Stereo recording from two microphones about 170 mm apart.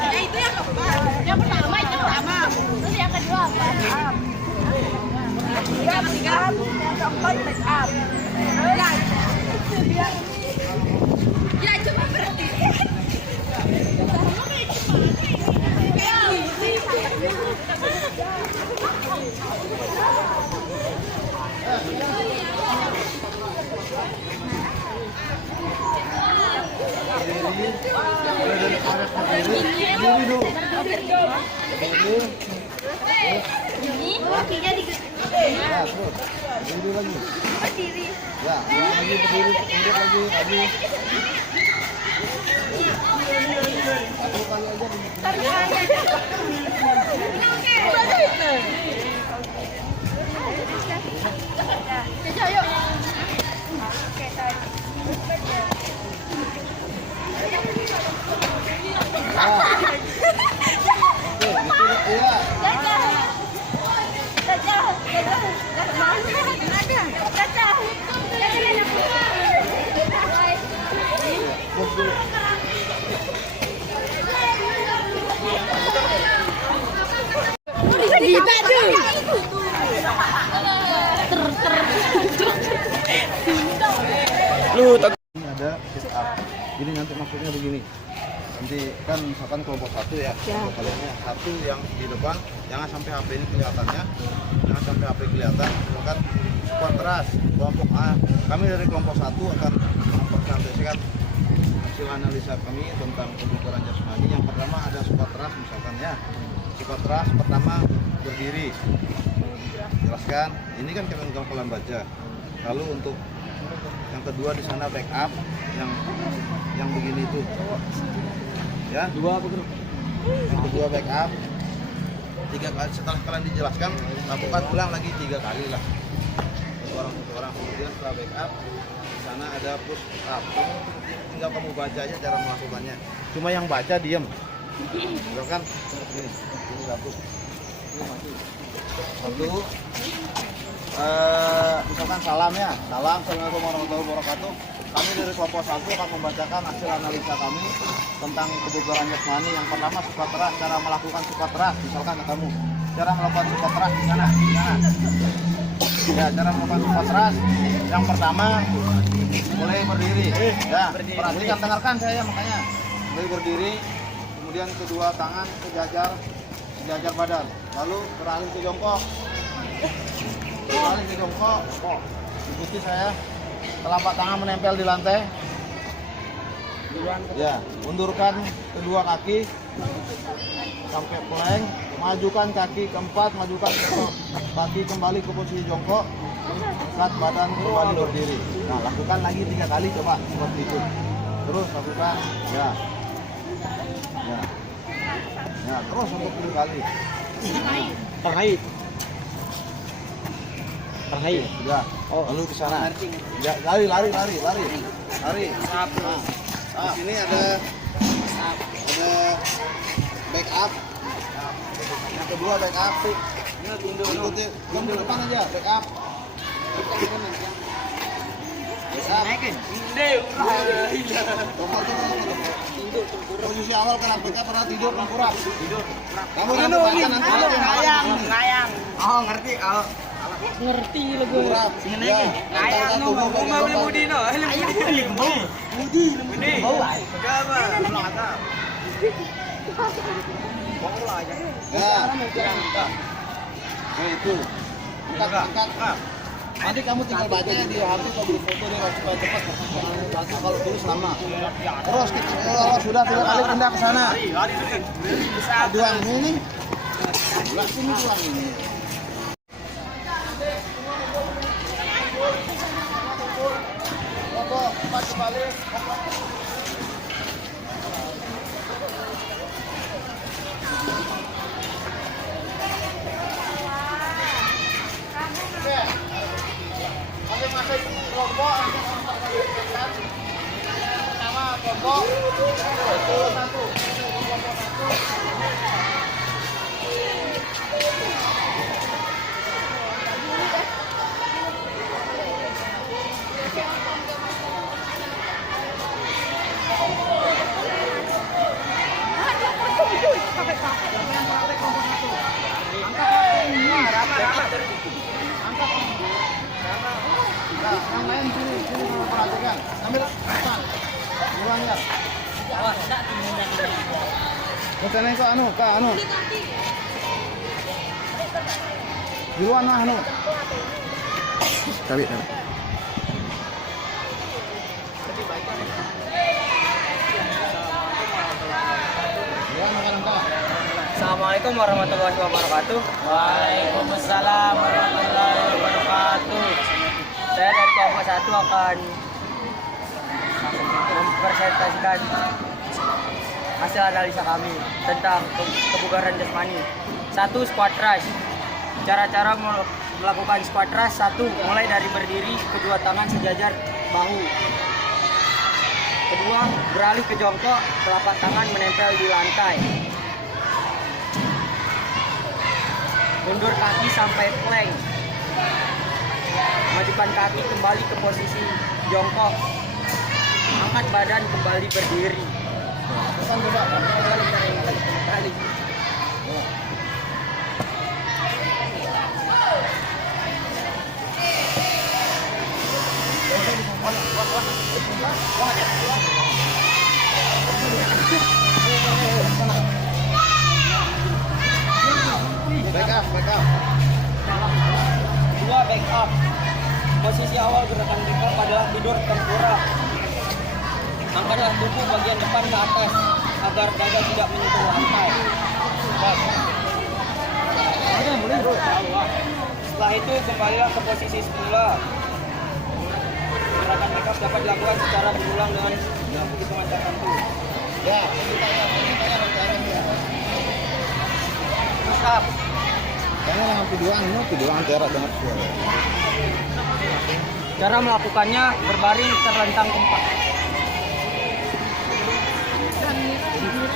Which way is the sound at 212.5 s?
25° right (ahead or behind).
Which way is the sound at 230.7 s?
40° right (ahead or behind).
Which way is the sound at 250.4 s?
30° right (ahead or behind).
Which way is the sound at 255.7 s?
25° right (ahead or behind).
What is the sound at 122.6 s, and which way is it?
Speech, 5° left (ahead or behind).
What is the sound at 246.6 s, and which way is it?
Speech, 30° right (ahead or behind).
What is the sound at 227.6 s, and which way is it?
Speech, 15° right (ahead or behind).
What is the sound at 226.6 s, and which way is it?
Speech, 15° right (ahead or behind).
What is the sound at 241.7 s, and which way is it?
Speech, 35° right (ahead or behind).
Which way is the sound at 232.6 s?
10° right (ahead or behind).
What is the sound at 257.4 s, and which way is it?
Speech, 35° right (ahead or behind).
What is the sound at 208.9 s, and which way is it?
Speech, 50° right (ahead or behind).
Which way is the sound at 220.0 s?
5° right (ahead or behind).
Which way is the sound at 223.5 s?
40° right (ahead or behind).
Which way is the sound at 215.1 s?
35° right (ahead or behind).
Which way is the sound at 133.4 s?
10° left (ahead or behind).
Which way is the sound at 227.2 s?
30° right (ahead or behind).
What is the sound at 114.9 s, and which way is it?
Speech, 10° right (ahead or behind).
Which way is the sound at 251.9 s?
25° right (ahead or behind).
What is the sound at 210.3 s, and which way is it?
Speech, 25° right (ahead or behind).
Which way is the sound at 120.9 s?
15° right (ahead or behind).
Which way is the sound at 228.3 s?
10° right (ahead or behind).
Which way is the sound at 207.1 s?
55° right (ahead or behind).